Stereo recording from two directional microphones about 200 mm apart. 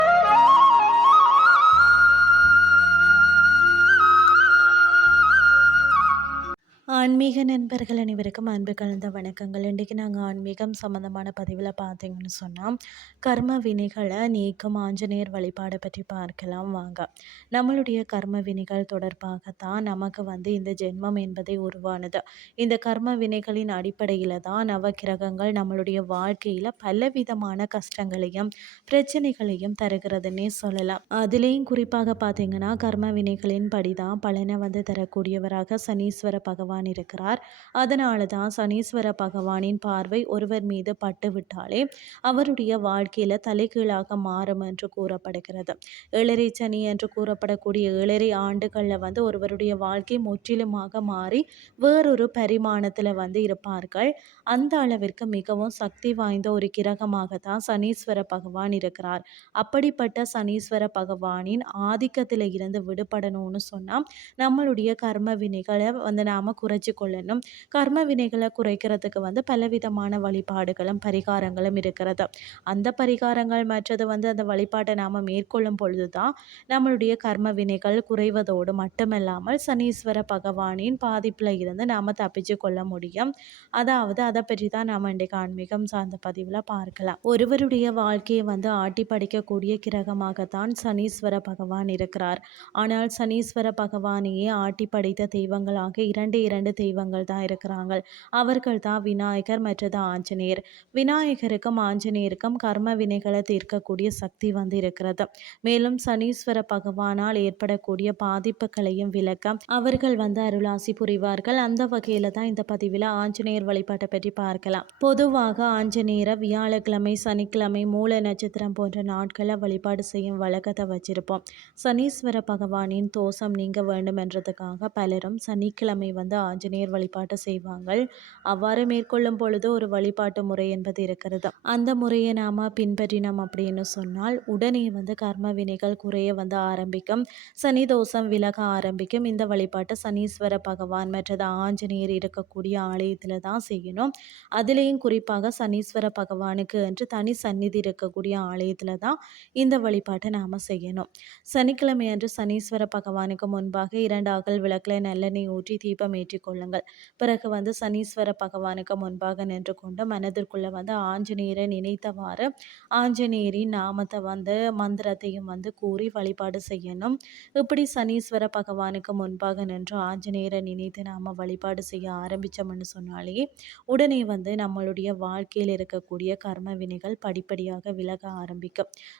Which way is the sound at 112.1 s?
40° right (ahead or behind).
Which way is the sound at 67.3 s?
35° right (ahead or behind).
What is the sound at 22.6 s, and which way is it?
A woman's voice, 35° right (ahead or behind).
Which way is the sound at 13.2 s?
40° right (ahead or behind).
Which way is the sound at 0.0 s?
Centre (ahead or behind).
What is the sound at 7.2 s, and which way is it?
Speech, 35° right (ahead or behind).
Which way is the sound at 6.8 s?
35° right (ahead or behind).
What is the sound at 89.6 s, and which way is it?
Speech, 35° right (ahead or behind).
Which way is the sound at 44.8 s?
35° right (ahead or behind).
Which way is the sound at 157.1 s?
35° right (ahead or behind).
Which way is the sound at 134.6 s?
35° right (ahead or behind).